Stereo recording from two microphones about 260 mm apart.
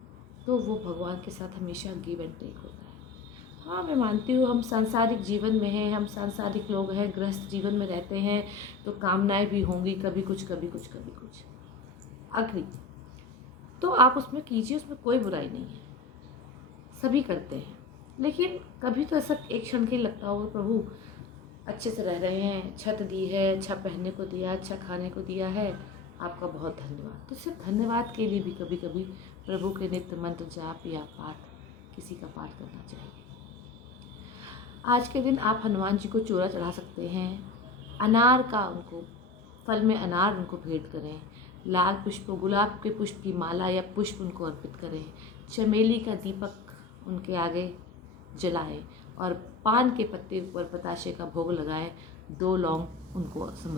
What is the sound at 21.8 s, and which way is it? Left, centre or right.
A woman's voice, centre.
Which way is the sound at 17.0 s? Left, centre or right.
Centre.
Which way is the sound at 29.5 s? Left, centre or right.
Centre.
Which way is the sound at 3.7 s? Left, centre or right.
Centre.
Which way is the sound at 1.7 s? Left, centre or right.
Centre.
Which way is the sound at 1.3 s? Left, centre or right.
Right.